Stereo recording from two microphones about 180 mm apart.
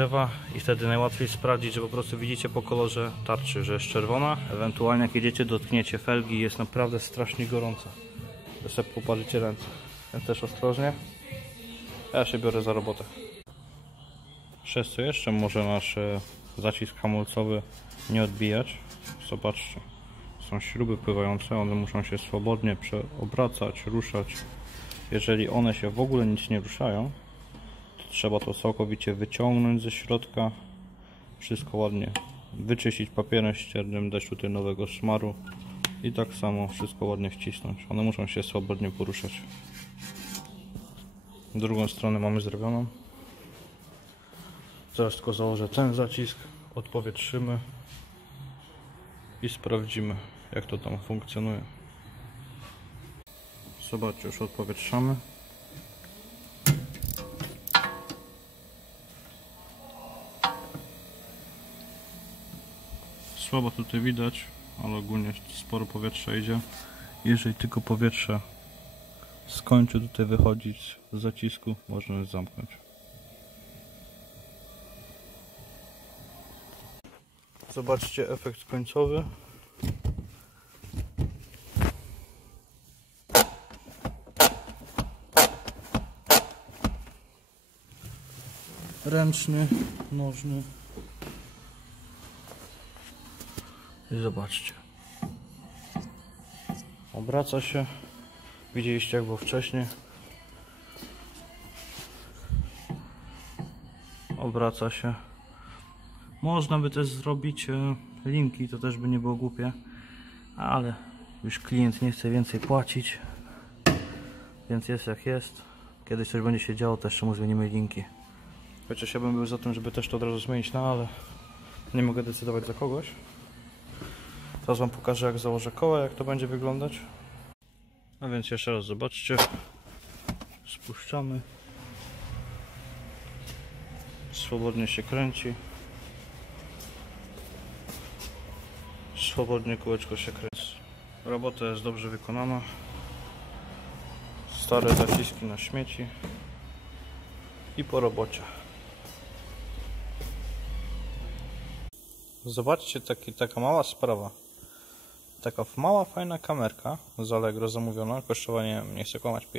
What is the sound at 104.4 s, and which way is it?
A man's voice, 5° right (ahead or behind).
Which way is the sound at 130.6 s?
10° left (ahead or behind).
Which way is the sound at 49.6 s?
5° left (ahead or behind).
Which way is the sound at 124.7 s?
Centre (ahead or behind).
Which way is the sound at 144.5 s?
20° right (ahead or behind).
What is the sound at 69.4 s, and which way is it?
Speech, 35° right (ahead or behind).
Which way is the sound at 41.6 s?
Centre (ahead or behind).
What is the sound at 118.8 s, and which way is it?
Speech, centre (ahead or behind).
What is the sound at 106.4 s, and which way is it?
A man's voice, 5° right (ahead or behind).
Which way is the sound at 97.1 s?
10° left (ahead or behind).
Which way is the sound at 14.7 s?
5° right (ahead or behind).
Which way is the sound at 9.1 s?
5° right (ahead or behind).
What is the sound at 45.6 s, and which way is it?
A man's voice, 20° left (ahead or behind).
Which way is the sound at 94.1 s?
5° right (ahead or behind).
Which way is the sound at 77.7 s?
15° right (ahead or behind).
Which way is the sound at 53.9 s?
15° right (ahead or behind).